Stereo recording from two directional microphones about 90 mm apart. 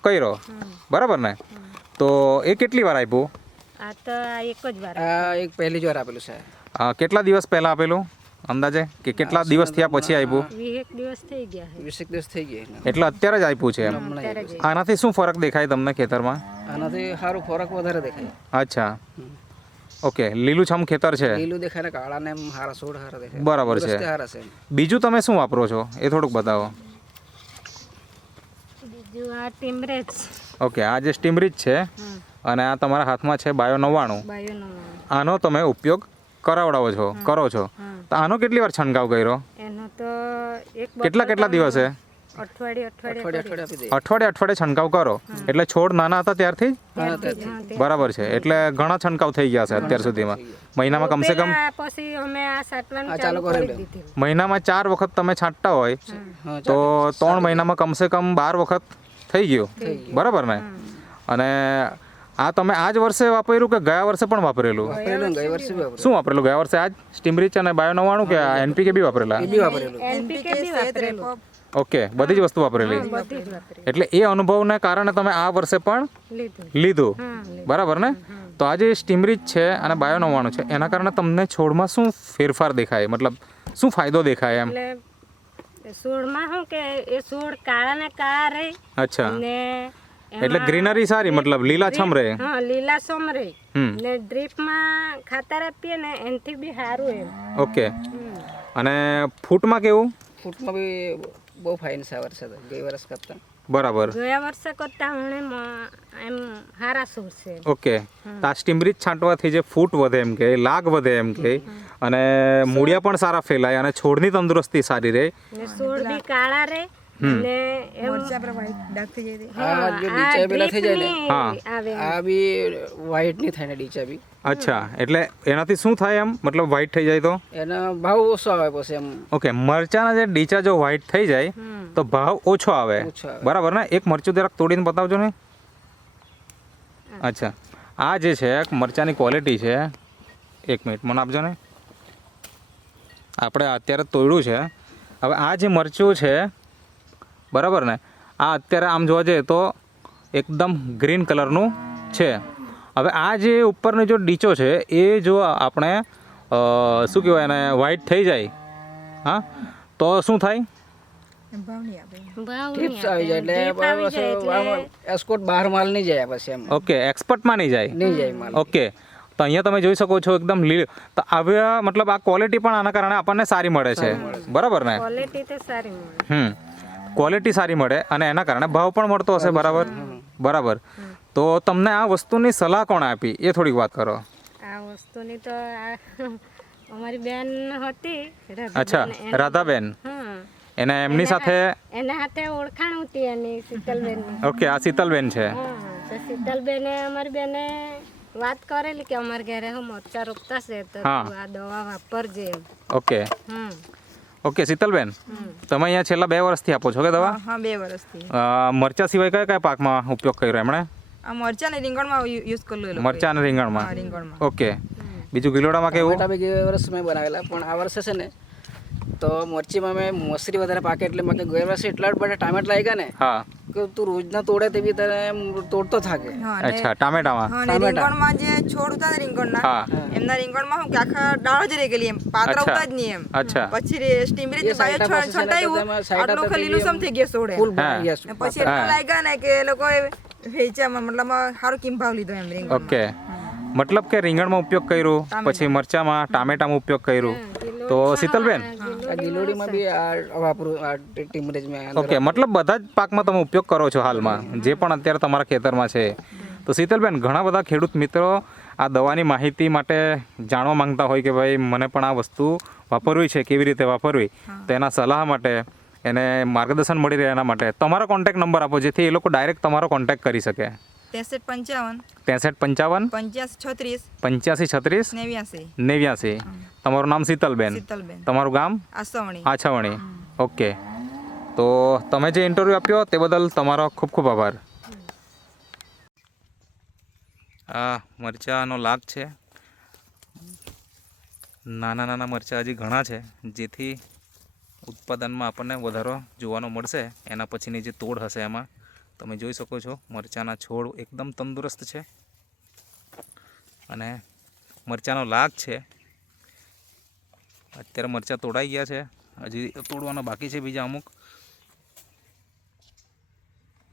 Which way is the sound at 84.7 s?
20° right (ahead or behind).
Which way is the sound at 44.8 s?
10° left (ahead or behind).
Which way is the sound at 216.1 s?
40° left (ahead or behind).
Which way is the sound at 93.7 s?
Centre (ahead or behind).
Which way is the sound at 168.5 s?
5° right (ahead or behind).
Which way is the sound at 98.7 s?
Centre (ahead or behind).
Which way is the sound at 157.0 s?
5° right (ahead or behind).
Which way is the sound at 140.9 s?
45° right (ahead or behind).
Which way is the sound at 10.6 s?
10° right (ahead or behind).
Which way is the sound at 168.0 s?
15° left (ahead or behind).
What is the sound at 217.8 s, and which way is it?
Speech, 15° left (ahead or behind).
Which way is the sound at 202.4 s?
30° left (ahead or behind).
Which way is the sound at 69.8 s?
25° right (ahead or behind).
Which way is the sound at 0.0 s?
Centre (ahead or behind).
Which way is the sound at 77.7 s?
5° right (ahead or behind).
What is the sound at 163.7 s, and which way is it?
Speech, 5° right (ahead or behind).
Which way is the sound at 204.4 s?
10° right (ahead or behind).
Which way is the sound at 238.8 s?
25° right (ahead or behind).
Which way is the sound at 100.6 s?
15° left (ahead or behind).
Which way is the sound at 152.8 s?
5° right (ahead or behind).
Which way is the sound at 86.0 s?
15° right (ahead or behind).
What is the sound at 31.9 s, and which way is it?
Speech, 30° right (ahead or behind).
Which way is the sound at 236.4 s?
10° right (ahead or behind).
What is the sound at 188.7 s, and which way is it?
Speech, 5° right (ahead or behind).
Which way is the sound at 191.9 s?
5° left (ahead or behind).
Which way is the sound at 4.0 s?
15° right (ahead or behind).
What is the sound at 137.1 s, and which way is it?
Speech, 5° right (ahead or behind).